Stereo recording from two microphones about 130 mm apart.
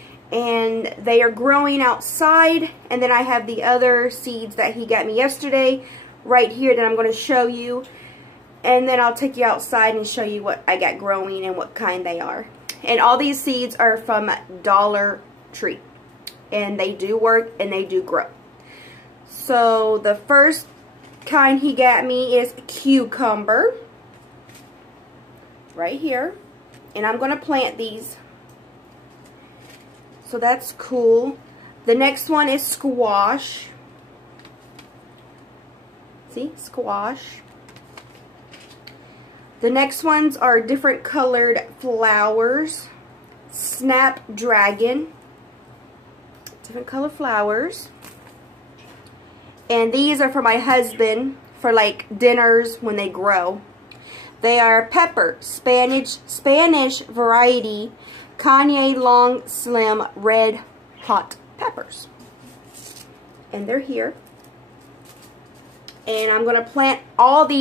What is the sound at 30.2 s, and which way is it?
A woman's voice, 35° right (ahead or behind).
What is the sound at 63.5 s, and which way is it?
A woman's voice, 25° right (ahead or behind).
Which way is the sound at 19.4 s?
25° right (ahead or behind).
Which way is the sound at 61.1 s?
20° right (ahead or behind).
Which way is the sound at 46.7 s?
25° right (ahead or behind).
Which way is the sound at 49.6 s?
25° right (ahead or behind).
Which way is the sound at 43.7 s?
25° right (ahead or behind).